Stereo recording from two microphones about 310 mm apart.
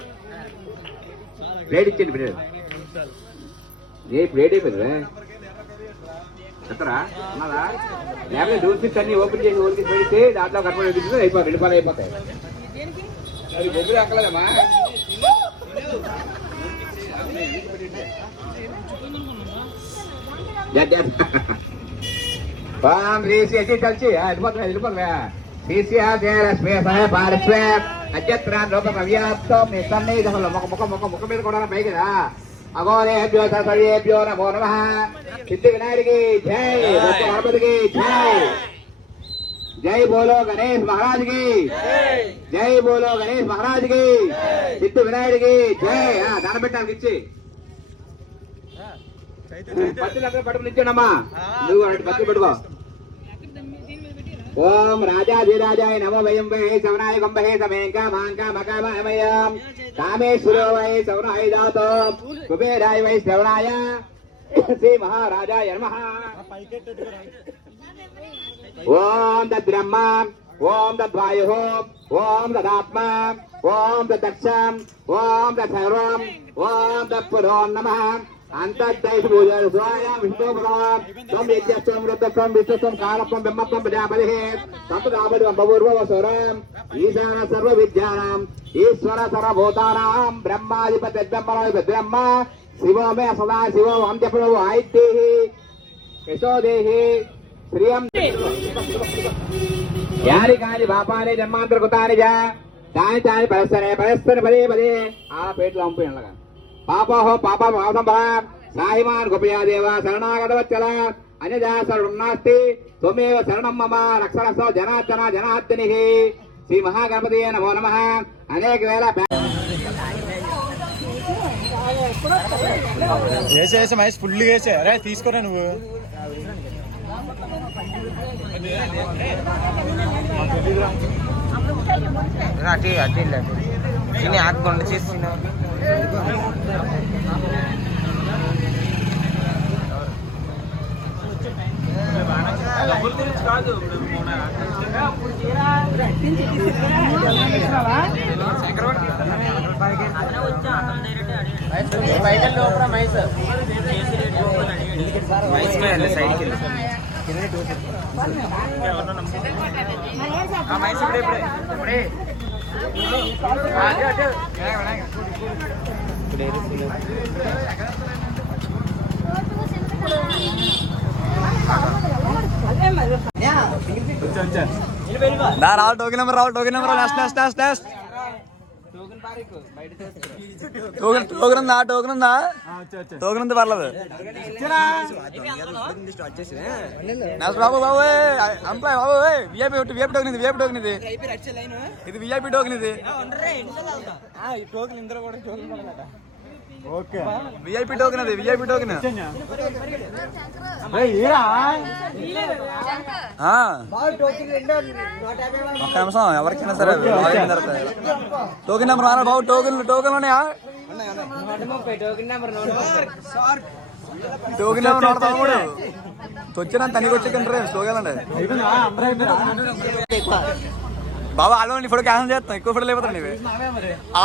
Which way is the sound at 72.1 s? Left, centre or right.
Centre.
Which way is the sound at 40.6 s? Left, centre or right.
Centre.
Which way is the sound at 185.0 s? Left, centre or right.
Centre.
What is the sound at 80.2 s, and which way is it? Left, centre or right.
Music, centre.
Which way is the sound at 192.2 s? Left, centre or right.
Centre.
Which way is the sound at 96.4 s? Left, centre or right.
Centre.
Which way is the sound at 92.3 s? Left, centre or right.
Centre.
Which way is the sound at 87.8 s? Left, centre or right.
Centre.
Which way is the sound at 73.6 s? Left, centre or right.
Centre.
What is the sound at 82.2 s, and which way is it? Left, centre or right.
Speech, centre.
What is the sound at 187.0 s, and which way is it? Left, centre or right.
A woman's voice, centre.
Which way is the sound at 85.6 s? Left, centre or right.
Centre.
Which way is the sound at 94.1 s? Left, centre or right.
Centre.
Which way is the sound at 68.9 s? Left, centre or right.
Centre.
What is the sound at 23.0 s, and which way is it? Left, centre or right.
A man's voice, centre.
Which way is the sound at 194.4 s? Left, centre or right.
Centre.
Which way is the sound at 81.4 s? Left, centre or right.
Right.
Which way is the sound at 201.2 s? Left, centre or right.
Centre.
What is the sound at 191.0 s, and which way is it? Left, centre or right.
Speech, right.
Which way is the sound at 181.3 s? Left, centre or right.
Centre.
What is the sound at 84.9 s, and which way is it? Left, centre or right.
Music, centre.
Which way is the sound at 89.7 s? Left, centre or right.
Centre.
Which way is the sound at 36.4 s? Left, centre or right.
Centre.